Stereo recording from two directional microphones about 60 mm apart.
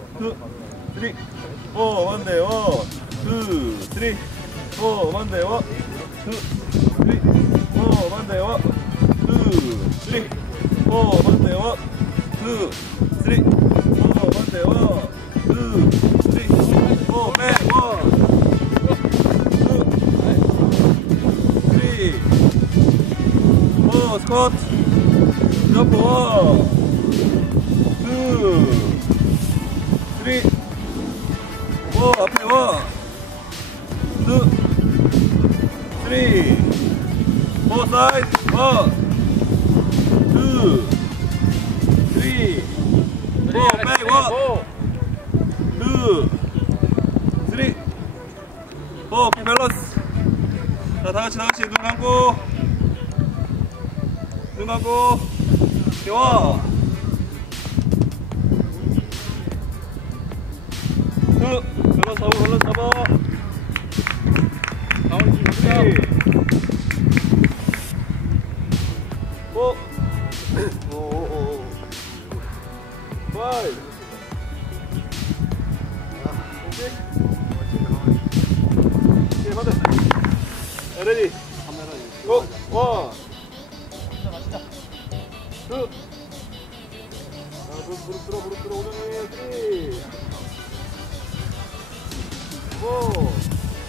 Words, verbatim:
two, three, four, one day, one, two, three, four, one day, one, two, three, four, one day, one, two, three, four, one day, one, two, three, four, one day, one, two, three, four, back, one, two, three, four, squat, jump, one, two, three, four, 앞에 one, two, three, four side, one, two, three, four back, one, two, three, four, keep balance. 자, 다같이 다같이 눈 감고, 눈 감고, one, two, 밸런스 잡아, 밸런스 잡아. 나머지 좀 주자. 오, 오, 오, five, six, okay, hold on. Ready? Go, one, two. 자, 무릎 들어, 무릎 들어, 오전에 three. four,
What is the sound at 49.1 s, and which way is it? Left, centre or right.
Speech, right.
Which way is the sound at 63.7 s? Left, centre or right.
Right.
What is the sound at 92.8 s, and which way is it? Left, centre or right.
Music, centre.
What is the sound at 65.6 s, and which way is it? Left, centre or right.
Run, right.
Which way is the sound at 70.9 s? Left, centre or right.
Centre.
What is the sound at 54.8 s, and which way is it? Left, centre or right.
Speech, centre.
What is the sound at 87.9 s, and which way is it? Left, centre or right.
Music, centre.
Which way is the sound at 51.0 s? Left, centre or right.
Right.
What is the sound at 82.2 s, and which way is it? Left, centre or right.
Music, centre.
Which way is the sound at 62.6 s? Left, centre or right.
Right.